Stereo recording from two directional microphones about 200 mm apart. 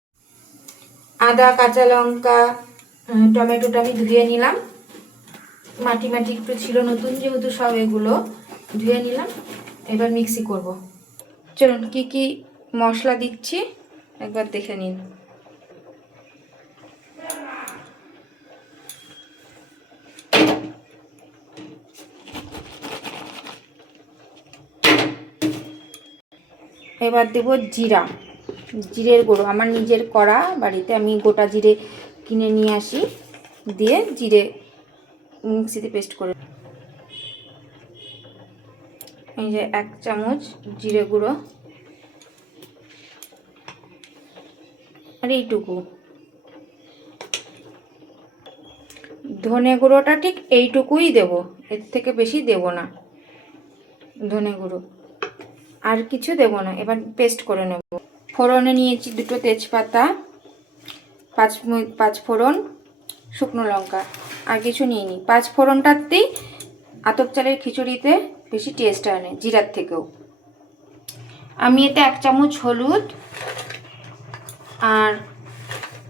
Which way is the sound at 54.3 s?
10° right (ahead or behind).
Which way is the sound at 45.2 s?
15° right (ahead or behind).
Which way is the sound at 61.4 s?
5° right (ahead or behind).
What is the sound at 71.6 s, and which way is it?
A woman's voice, 5° right (ahead or behind).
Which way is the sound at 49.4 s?
5° right (ahead or behind).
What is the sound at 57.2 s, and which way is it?
A woman's voice, 10° right (ahead or behind).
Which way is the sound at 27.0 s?
15° right (ahead or behind).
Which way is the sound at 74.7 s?
Centre (ahead or behind).